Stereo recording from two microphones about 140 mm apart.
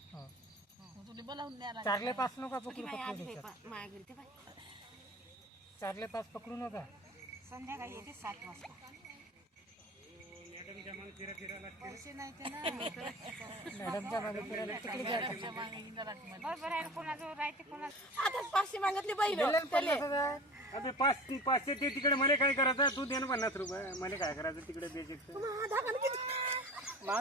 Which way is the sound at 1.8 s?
30° left (ahead or behind).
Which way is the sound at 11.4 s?
35° right (ahead or behind).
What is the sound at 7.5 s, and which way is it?
A woman's voice, 20° right (ahead or behind).